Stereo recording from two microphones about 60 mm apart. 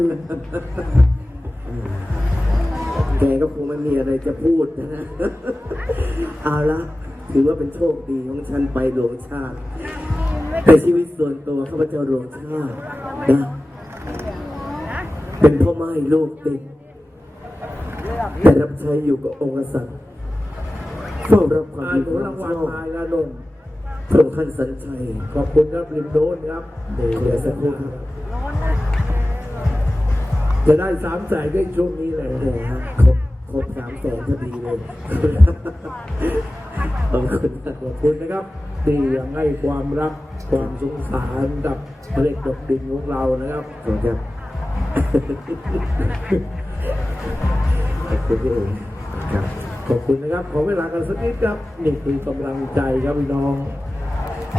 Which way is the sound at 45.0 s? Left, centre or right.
Right.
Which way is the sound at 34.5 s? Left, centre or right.
Right.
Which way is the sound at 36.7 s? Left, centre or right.
Right.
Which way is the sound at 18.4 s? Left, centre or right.
Right.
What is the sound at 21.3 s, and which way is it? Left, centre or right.
A man's voice, right.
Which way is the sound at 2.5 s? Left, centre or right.
Centre.